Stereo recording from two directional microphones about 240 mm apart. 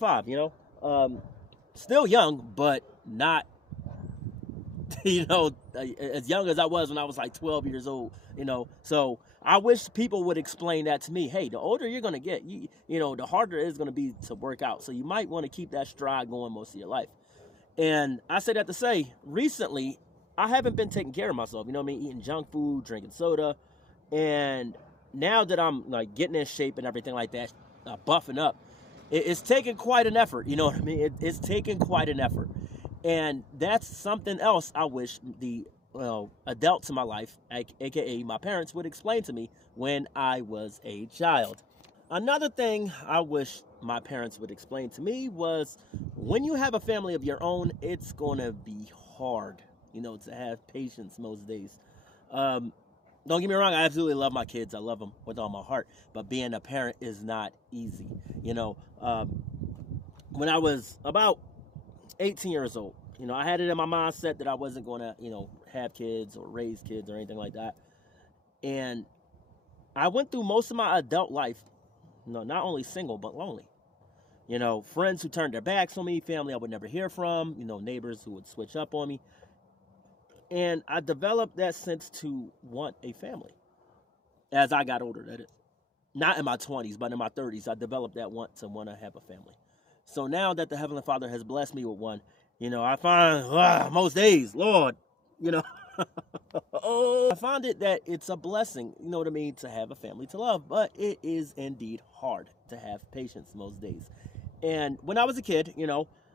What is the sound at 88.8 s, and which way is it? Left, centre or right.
Speech, centre.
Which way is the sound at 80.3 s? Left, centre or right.
Left.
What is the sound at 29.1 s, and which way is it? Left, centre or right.
Speech, left.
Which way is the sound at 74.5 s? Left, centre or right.
Left.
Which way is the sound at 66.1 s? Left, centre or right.
Left.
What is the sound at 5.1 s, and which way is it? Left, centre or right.
Speech, centre.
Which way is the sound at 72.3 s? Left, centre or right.
Left.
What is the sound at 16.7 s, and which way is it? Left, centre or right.
Speech, left.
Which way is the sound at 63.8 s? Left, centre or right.
Left.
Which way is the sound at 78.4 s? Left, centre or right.
Left.